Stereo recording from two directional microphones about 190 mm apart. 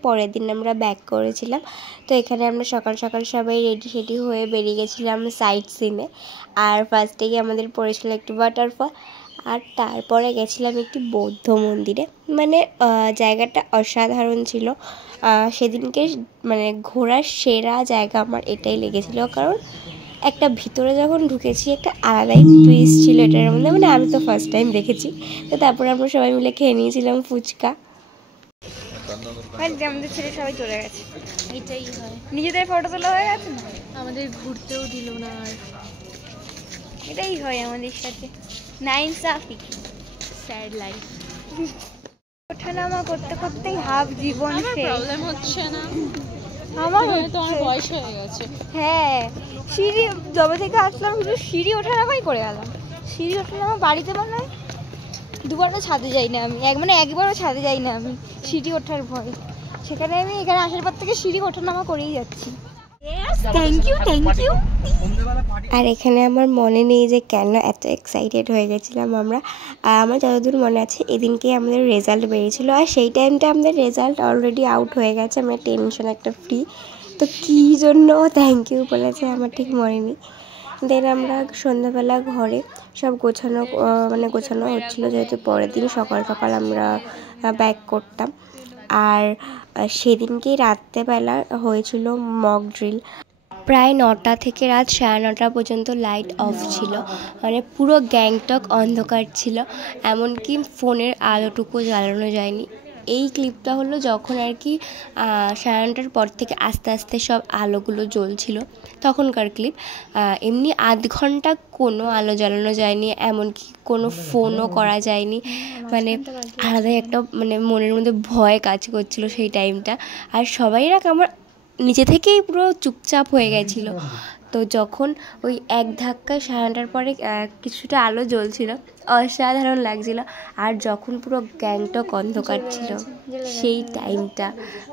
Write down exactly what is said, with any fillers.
পরের দিন আমরা ব্যাক করেছিলাম। তো এখানে আমরা সকাল সকাল সবাই রেডি শেডি হয়ে বেরিয়ে গেছিলাম সাইট সিনে। আর ফার্স্টে গিয়ে আমাদের পড়েছিল একটি ওয়াটারফল, আর তারপরে গেছিলাম একটি বৌদ্ধ মন্দিরে। মানে জায়গাটা অসাধারণ ছিল। সেদিনকে মানে ঘোরার সেরা জায়গা আমার এটাই লেগেছিল, কারণ একটা ভিতরে যখন ঢুকেছি একটা আলাদাই টুইস্ট ছিল এটার মধ্যে। মানে আমি তো ফার্স্ট টাইম দেখেছি। তো তারপরে আমরা সবাই মিলে খেয়ে নিয়েছিলাম ফুচকা। আমাদের ছেলে সবাই চলে গেছে, এটাই হয়, নিজেদের ফটো তোলা হয়ে গেছে না, আমাদের ঘুরতেও দিল না। আর এটাই হয় আমাদের সাথে, নাইনসাফি, স্যাড লাইফ। ওঠানামা করতে করতেই হাফ জীবন শেষ। প্রবলেম হচ্ছে না আমার, তো আমার বয়স হয়ে গেছে। হ্যাঁ, সিঁড়ি যবে থেকে আসলাম শুধু সিঁড়ি ওঠানামাই করে গেলাম। সিঁড়ি ওঠানামা বাড়িতে বানায় দুবারও ছাদে যাই না আমি, এক মানে একবারও ছাদে যাই না আমি সিঁড়ি ওঠার ভয়। সেখানে আমি এখানে আসার পর থেকে সিঁড়ি ওঠানামা করেই যাচ্ছি। Thank you thank you. আর এখানে আমার মনে নেই যে কেন এত এক্সাইটেড হয়ে গেছিলাম আমরা। আর আমার যতদূর মনে আছে এদিনকে আমাদের রেজাল্ট বেরিয়েছিল, আর সেই টাইমটা আমাদের রেজাল্ট অলরেডি আউট হয়ে গেছে। আমরা টেনশন একটা ফ্রি, তো কী জন্য থ্যাংক ইউ বলেছে আমার ঠিক মনে নেই। দেন আমরা সন্ধ্যাবেলা ঘরে সব গোছানো মানে গোছানো হচ্ছিলো, যেহেতু পরের দিন সকাল সকাল আমরা ব্যাক করতাম। আর সেদিনকেই রাত্রেবেলা হয়েছিল মক ড্রিল। প্রায় নটা থেকে রাত সাড়ে নটা পর্যন্ত লাইট অফ ছিল, মানে পুরো গ্যাংটক অন্ধকার ছিল, এমনকি ফোনের আলোটুকু জ্বালানো যায়নি। এই ক্লিপটা হলো যখন আর কি সাড়ে নটার পর থেকে আস্তে আস্তে সব আলোগুলো জ্বলছিল তখনকার ক্লিপ। এমনি আধ ঘন্টা কোনো আলো জ্বালানো যায়নি, এমনকি কোনো ফোনও করা যায়নি। মানে আলাদাই একটা মানে মনের মধ্যে ভয় কাজ করছিল সেই টাইমটা। আর সবাই না আমার নিচে থেকেই পুরো চুপচাপ হয়ে গেছিল। তো যখন ওই এক ধাক্কায় সাড়ে নটার পরে কিছুটা আলো জ্বলছিল, অসাধারণ লাগছিল। আর যখন পুরো গ্যাংটক অন্ধকার ছিল সেই টাইমটা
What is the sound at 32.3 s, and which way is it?
Speech, 15° left (ahead or behind).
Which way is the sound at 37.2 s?
5° left (ahead or behind).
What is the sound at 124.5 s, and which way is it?
A woman's voice, 30° right (ahead or behind).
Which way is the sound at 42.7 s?
15° left (ahead or behind).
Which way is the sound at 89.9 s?
30° right (ahead or behind).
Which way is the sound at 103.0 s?
25° right (ahead or behind).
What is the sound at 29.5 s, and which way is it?
Speech, 5° left (ahead or behind).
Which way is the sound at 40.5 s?
15° left (ahead or behind).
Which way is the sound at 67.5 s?
40° right (ahead or behind).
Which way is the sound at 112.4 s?
40° right (ahead or behind).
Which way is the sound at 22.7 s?
30° right (ahead or behind).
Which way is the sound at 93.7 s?
50° right (ahead or behind).